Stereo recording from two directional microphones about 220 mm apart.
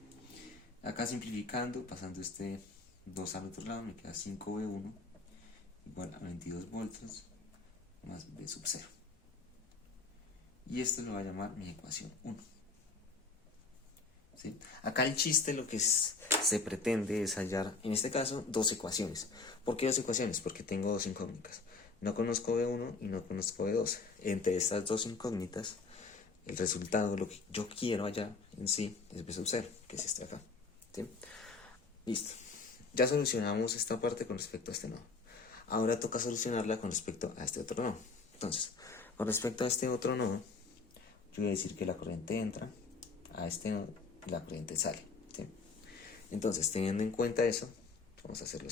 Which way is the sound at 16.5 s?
Centre (ahead or behind).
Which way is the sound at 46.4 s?
30° left (ahead or behind).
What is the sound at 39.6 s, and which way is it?
Speech, 40° left (ahead or behind).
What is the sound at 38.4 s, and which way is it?
Speech, 25° left (ahead or behind).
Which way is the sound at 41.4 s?
45° left (ahead or behind).